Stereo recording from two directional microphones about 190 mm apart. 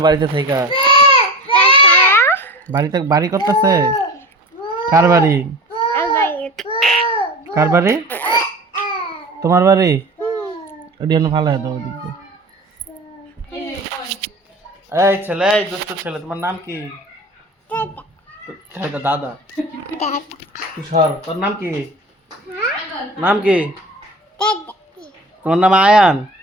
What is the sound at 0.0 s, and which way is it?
Speech, 25° right (ahead or behind).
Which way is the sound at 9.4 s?
15° right (ahead or behind).